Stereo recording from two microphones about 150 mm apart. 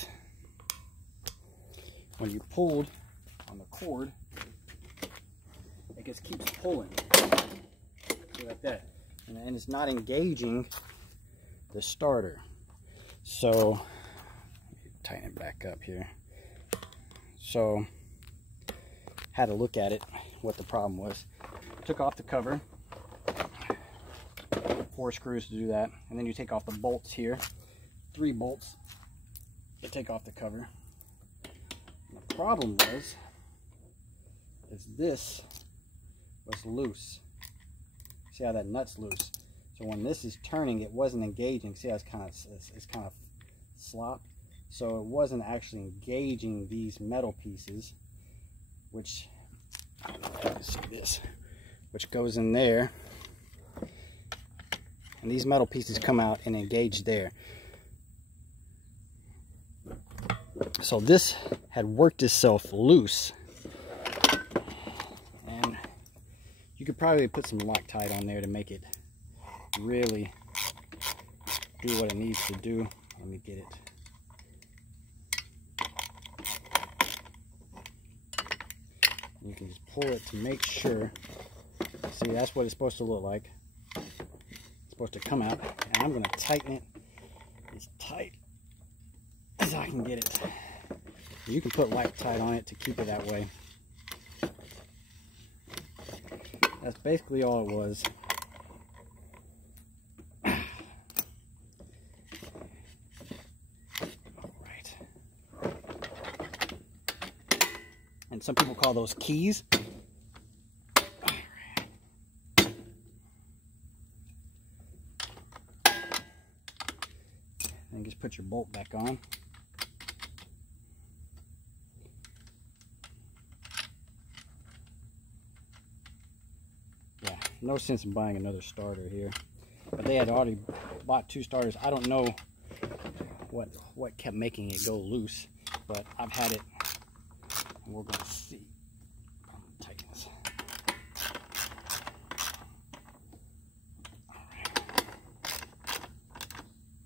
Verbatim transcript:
when you pulled on the cord, it just keeps pulling. See, like that. And, and it's not engaging the starter. So, tighten it back up here. So, had to look at it, what the problem was. Took off the cover. Four screws to do that. And then you take off the bolts here. Three bolts to take off the cover. And the problem was, is this was loose. See how that nut's loose? So when this is turning, it wasn't engaging. See how it's kind of it's, it's kind of slopped. So it wasn't actually engaging these metal pieces, which I don't know if you can see this, which goes in there, and these metal pieces come out and engage there. So this had worked itself loose, and you could probably put some Loctite on there to make it really do what it needs to do. Let me get it. You can just pull it to make sure. See, that's what it's supposed to look like. It's supposed to come out, and I'm going to tighten it as tight as I can get it. You can put Loctite on it to keep it that way. That's basically all it was. And some people call those keys. And just put your bolt back on. Yeah, no sense in buying another starter here. But they had already bought two starters. I don't know what what kept making it go loose, but I've had it. And we're going to see. Tighten this.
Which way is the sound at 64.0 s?
10° left (ahead or behind).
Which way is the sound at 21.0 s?
10° left (ahead or behind).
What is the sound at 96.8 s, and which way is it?
Speech, 60° left (ahead or behind).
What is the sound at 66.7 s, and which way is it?
Speech, 65° left (ahead or behind).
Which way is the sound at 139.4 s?
40° left (ahead or behind).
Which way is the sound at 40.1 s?
35° left (ahead or behind).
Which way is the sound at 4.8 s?
Centre (ahead or behind).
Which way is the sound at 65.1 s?
30° left (ahead or behind).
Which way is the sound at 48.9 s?
35° left (ahead or behind).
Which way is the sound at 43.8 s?
35° left (ahead or behind).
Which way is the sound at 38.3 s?
35° left (ahead or behind).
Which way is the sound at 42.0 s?
35° left (ahead or behind).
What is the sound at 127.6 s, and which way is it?
Speech, 50° left (ahead or behind).